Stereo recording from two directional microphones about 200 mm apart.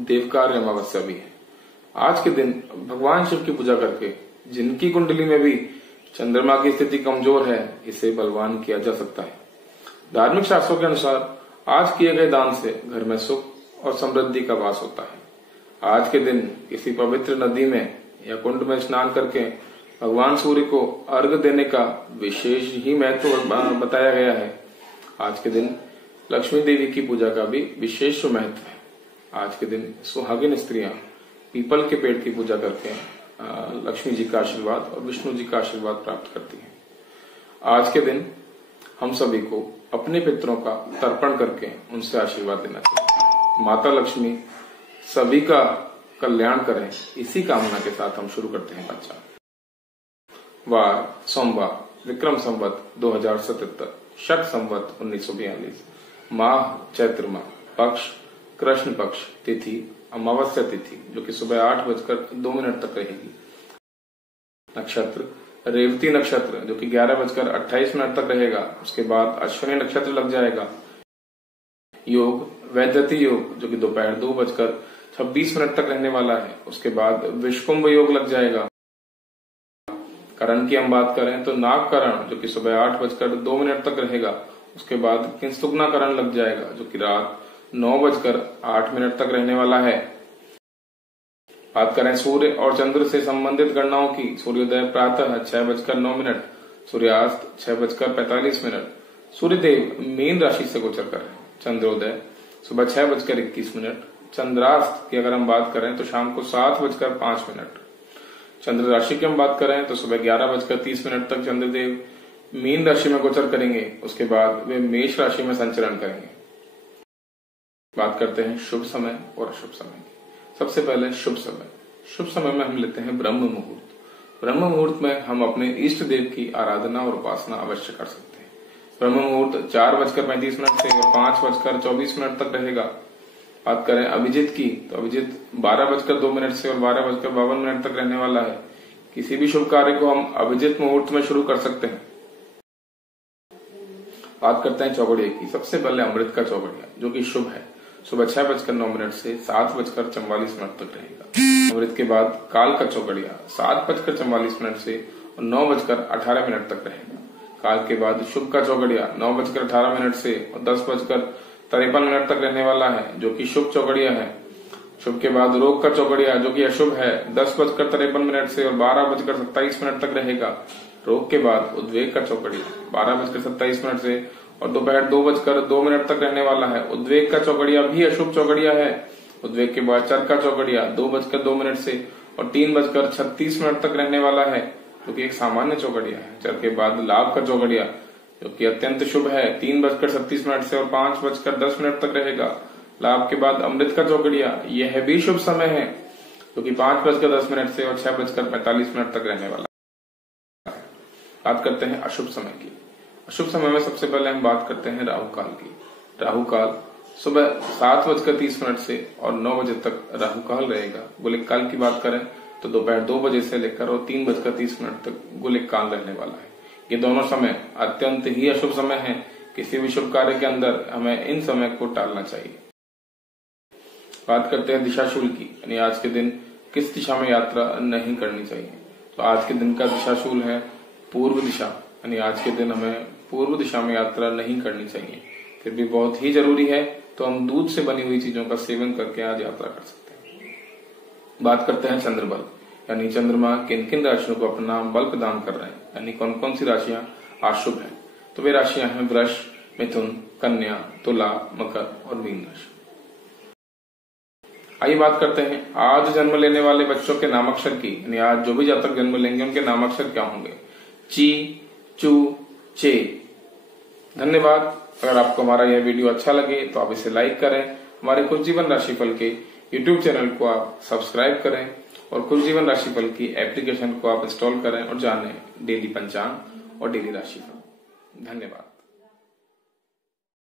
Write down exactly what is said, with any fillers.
देव कार्य अमावस्या भी है। आज के दिन भगवान शिव की पूजा करके जिनकी कुंडली में भी चंद्रमा की स्थिति कमजोर है, इसे बलवान किया जा सकता है। धार्मिक शास्त्रों के अनुसार आज किए गए दान से घर में सुख और समृद्धि का वास होता है। आज के दिन किसी पवित्र नदी में या कुंड में स्नान करके भगवान सूर्य को अर्घ्य देने का विशेष ही महत्व बताया गया है। आज के दिन लक्ष्मी देवी की पूजा का भी विशेष महत्व है। आज के दिन सुहागिन स्त्रियां पीपल के पेड़ की पूजा करके लक्ष्मी जी का आशीर्वाद और विष्णु जी का आशीर्वाद प्राप्त करती हैं। आज के दिन हम सभी को अपने पितरों का तर्पण करके उनसे आशीर्वाद लेना चाहिए। माता लक्ष्मी सभी का कल्याण करें, इसी कामना के साथ हम शुरू करते हैं पंचांग। वार सोमवार, विक्रम संवत दो हजार सतहत्तर, शक संवत उन्नीस सौ बयालीस, माह चैत्र माह, पक्ष कृष्ण पक्ष, तिथि अमावस्या तिथि जो कि सुबह आठ बजकर दो मिनट तक रहेगी। नक्षत्र रेवती नक्षत्र जो कि ग्यारह बजकर अट्ठाईस मिनट तक रहेगा। उसके बाद अश्विनी नक्षत्र लग जाएगा। योग वैद्यति योग जो कि दोपहर दो बजकर छब्बीस मिनट तक रहने वाला है। उसके बाद विषकुंभ योग लग जाएगा। करण की हम बात करें तो नाग करण जो कि सुबह आठ बजकर दो मिनट तक रहेगा। उसके बाद किंसुकना करण लग जाएगा जो कि रात नौ बजकर आठ मिनट तक रहने वाला है। बात करें सूर्य और चंद्र से संबंधित गणनाओं की, सूर्योदय प्रातः छह बजकर नौ मिनट, सूर्यास्त छह बजकर पैंतालीस मिनट। सूर्यदेव मीन राशि से गोचर कर रहे हैं। चंद्रोदय सुबह छह बजकर इक्कीस मिनट, चंद्रास्त की अगर हम बात करें तो शाम को सात बजकर पांच मिनट। चंद्र राशि की हम बात करें तो सुबह ग्यारह बजकर तीस मिनट तक चंद्रदेव मीन राशि में गोचर करेंगे। उसके बाद वे मेष राशि में संचरण करेंगे। बात करते हैं शुभ समय और अशुभ समय की। सबसे पहले शुभ समय। शुभ समय में हम लेते हैं ब्रह्म मुहूर्त। ब्रह्म मुहूर्त में हम अपने इष्ट देव की आराधना और उपासना अवश्य कर सकते हैं। ब्रह्म मुहूर्त चार बजकर पैंतीस मिनट से पांच बजकर चौबीस मिनट तक रहेगा। बात करें अभिजीत की तो अभिजीत बारह बजकर दो मिनट से और बारह बजकर बावन मिनट तक रहने वाला है। किसी भी शुभ कार्य को हम अभिजीत मुहूर्त में शुरू कर सकते हैं। बात करते हैं चौघड़िया की। सबसे पहले अमृत का चौघड़िया जो कि शुभ है, सुबह छह बजकर नौ मिनट से सात बजकर चौवालीस मिनट तक रहेगा। अमृत के बाद काल का चौघड़िया सात बजकर चौवालीस मिनट से और नौ बजकर अठारह मिनट तक रहेगा। काल के बाद शुभ का चौघड़िया नौ बजकर अठारह मिनट से और दस बजकर तिरपन मिनट तक रहने वाला है जो कि शुभ चौघड़िया है। शुभ के बाद रोग का चौघड़िया जो कि अशुभ है, दस बजकर तिरपन मिनट से और बारह बजकर सत्ताईस मिनट तक रहेगा। रोग के बाद उद्वेग का चौघड़िया बारह बजकर सत्ताईस मिनट से और दोपहर दो बजकर दो मिनट तक रहने वाला है। उद्वेग का चौघड़िया भी अशुभ चौघड़िया है। उद्वेग के बाद चर का चौघड़िया दो बजकर दो मिनट से और तीन बजकर छत्तीस मिनट तक रहने वाला है जो कि एक सामान्य चौघड़िया है। चर के बाद लाभ का चौघड़िया जो कि अत्यंत शुभ है, तीन बजकर छत्तीस मिनट से और पांच बजकर दस मिनट तक रहेगा। लाभ के बाद अमृत का चौघड़िया यह भी शुभ समय है जो कि पांच बजकर दस मिनट से और छह बजकर पैंतालीस मिनट तक रहने वाला है। बात करते हैं अशुभ समय की। अशुभ समय में सबसे पहले हम बात करते हैं राहु काल की। राहु काल सुबह सात बजकर तीस मिनट से और नौ बजे तक राहु काल रहेगा। गुलिक काल की बात करें तो दोपहर दो बजे से लेकर और तीन बजकर तीस मिनट तक गुलिक काल रहने वाला है। ये दोनों समय अत्यंत ही अशुभ समय है। किसी भी शुभ कार्य के अंदर हमें इन समय को टालना चाहिए। बात करते हैं दिशाशूल की, यानी आज के दिन किस दिशा में यात्रा नहीं करनी चाहिए। तो आज के दिन का दिशाशूल है पूर्व दिशा, यानी आज के दिन हमें पूर्व दिशा में यात्रा नहीं करनी चाहिए। फिर भी बहुत ही जरूरी है तो हम दूध से बनी हुई चीजों का सेवन करके आज यात्रा कर सकते हैं। बात करते हैं चंद्रबल, यानी चंद्रमा किन किन राशियों को अपना बल प्रदान कर रहे हैं, यानी कौन कौन सी राशियां आज शुभ हैं। तो वे राशियां हैं वृष, मिथुन, कन्या, तुला, मकर और मीन राशि। आइए बात करते हैं आज जन्म लेने वाले बच्चों के नामाक्षर की, यानी आज जो भी जातक जन्म लेंगे उनके नामाक्षर क्या होंगे। ची, चू, चे। धन्यवाद। अगर आपको हमारा यह वीडियो अच्छा लगे तो आप इसे लाइक करें। हमारे कुल जीवन राशिफल के यूट्यूब चैनल को आप सब्सक्राइब करें और कुल जीवन राशिफल की एप्लीकेशन को आप इंस्टॉल करें और जानें डेली पंचांग और डेली राशिफल। धन्यवाद।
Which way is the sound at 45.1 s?
Centre (ahead or behind).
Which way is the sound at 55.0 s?
5° right (ahead or behind).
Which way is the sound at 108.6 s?
5° right (ahead or behind).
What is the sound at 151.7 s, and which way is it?
Speech, 5° right (ahead or behind).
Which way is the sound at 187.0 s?
Centre (ahead or behind).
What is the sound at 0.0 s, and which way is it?
A man's voice, 5° right (ahead or behind).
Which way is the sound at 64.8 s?
5° right (ahead or behind).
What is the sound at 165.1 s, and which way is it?
A man's voice, centre (ahead or behind).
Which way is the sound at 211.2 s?
5° right (ahead or behind).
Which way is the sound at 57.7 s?
Centre (ahead or behind).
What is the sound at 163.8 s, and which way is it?
A man's voice, 5° right (ahead or behind).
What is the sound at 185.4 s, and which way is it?
A man's voice, 5° right (ahead or behind).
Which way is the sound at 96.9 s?
Centre (ahead or behind).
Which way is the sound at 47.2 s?
Centre (ahead or behind).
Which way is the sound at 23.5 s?
Centre (ahead or behind).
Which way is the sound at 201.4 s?
5° right (ahead or behind).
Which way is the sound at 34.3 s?
5° right (ahead or behind).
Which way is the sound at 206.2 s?
Centre (ahead or behind).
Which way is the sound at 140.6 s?
5° right (ahead or behind).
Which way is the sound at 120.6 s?
Centre (ahead or behind).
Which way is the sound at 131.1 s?
5° right (ahead or behind).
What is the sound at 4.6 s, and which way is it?
A man's voice, 5° right (ahead or behind).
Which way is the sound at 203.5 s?
5° right (ahead or behind).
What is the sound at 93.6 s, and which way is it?
A man's voice, 5° right (ahead or behind).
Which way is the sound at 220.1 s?
5° right (ahead or behind).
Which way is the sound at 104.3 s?
5° right (ahead or behind).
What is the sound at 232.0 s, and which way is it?
Speech, 5° right (ahead or behind).